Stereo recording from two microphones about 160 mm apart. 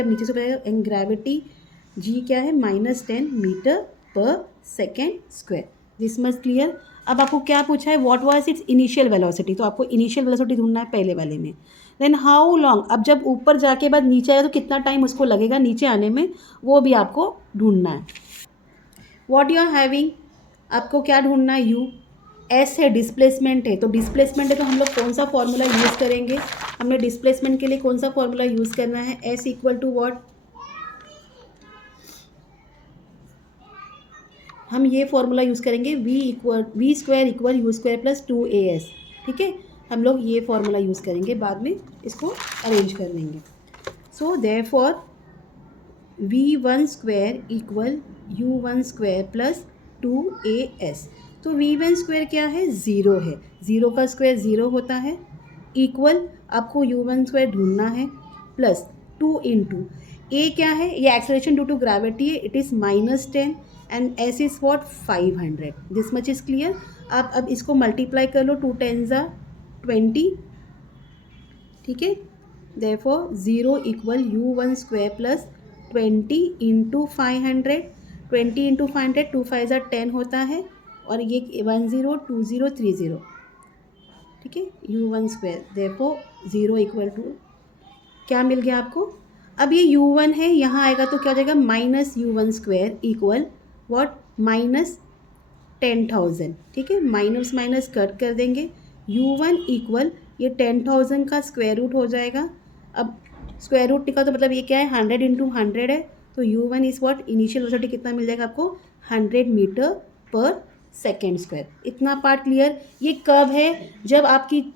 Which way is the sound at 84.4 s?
60° left (ahead or behind).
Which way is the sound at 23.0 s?
55° left (ahead or behind).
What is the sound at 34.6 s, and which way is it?
A woman's voice, 45° left (ahead or behind).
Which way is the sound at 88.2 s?
60° left (ahead or behind).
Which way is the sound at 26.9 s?
45° left (ahead or behind).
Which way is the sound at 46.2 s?
60° left (ahead or behind).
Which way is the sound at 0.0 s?
70° left (ahead or behind).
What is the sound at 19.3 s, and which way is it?
A woman's voice, 60° left (ahead or behind).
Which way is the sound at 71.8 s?
65° left (ahead or behind).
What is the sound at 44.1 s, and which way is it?
Speech, 60° left (ahead or behind).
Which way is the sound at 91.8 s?
60° left (ahead or behind).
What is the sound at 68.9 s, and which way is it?
Speech, 60° left (ahead or behind).